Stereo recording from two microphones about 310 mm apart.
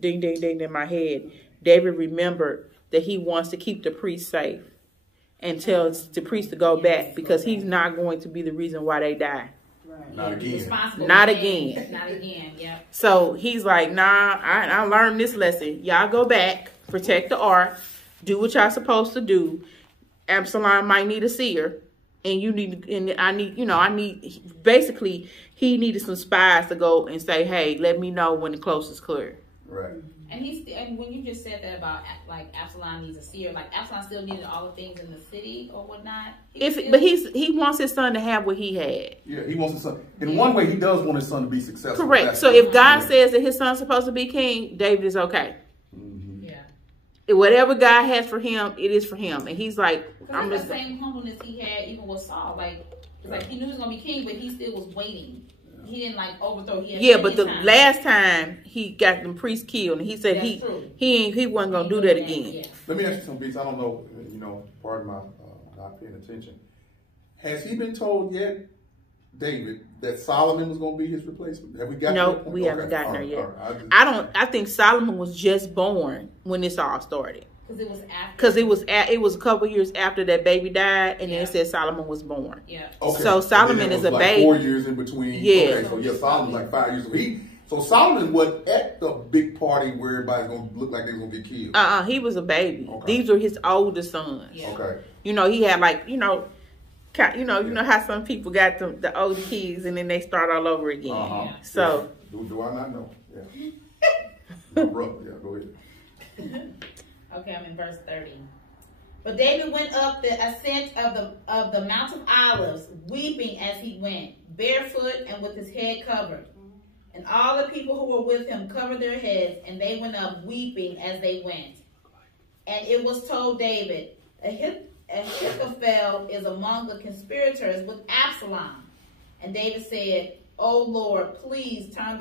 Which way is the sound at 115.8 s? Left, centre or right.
Left.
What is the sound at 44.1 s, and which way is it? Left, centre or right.
A woman's voice, centre.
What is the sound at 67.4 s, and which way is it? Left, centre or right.
Speech, centre.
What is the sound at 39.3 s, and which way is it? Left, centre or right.
Speech, centre.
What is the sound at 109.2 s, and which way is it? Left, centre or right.
Speech, left.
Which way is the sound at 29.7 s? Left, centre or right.
Centre.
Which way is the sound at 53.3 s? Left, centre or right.
Left.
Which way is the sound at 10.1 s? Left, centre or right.
Centre.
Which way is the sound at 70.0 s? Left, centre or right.
Centre.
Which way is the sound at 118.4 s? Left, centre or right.
Left.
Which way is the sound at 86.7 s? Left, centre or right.
Centre.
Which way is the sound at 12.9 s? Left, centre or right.
Centre.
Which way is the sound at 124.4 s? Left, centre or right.
Left.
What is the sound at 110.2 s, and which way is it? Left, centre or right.
Speech, left.